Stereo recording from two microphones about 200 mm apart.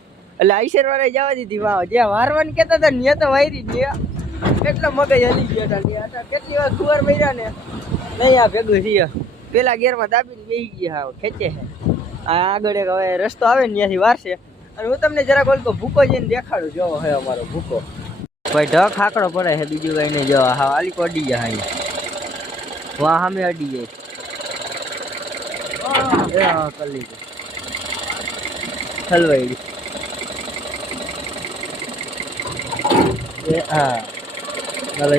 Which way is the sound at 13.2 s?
Centre (ahead or behind).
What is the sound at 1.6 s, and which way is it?
Speech, 10° right (ahead or behind).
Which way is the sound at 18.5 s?
Centre (ahead or behind).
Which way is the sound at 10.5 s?
25° right (ahead or behind).